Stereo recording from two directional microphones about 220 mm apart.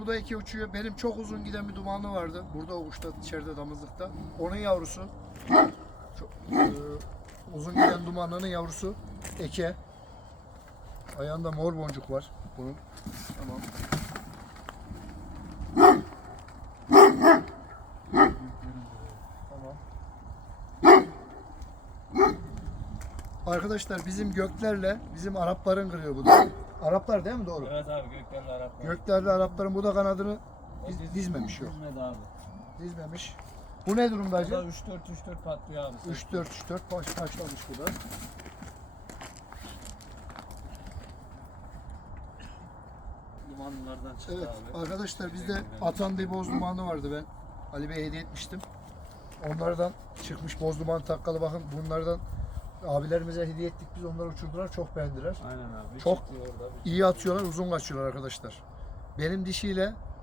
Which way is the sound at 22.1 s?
35° right (ahead or behind).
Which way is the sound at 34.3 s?
15° left (ahead or behind).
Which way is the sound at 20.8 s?
35° right (ahead or behind).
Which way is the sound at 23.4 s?
Centre (ahead or behind).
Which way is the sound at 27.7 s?
30° left (ahead or behind).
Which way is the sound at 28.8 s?
5° left (ahead or behind).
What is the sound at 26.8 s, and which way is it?
Speech, centre (ahead or behind).